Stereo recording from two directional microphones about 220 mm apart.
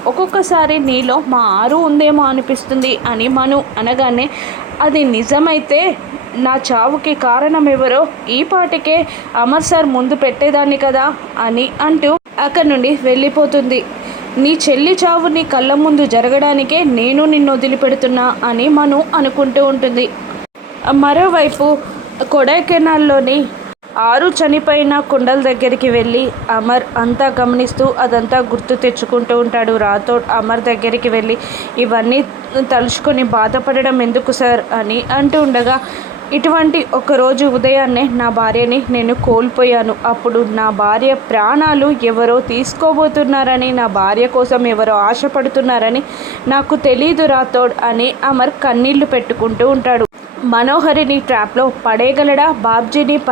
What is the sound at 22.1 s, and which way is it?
A woman's voice, 25° right (ahead or behind).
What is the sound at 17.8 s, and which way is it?
A woman's voice, 15° right (ahead or behind).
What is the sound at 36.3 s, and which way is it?
Speech, 10° right (ahead or behind).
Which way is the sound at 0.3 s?
25° right (ahead or behind).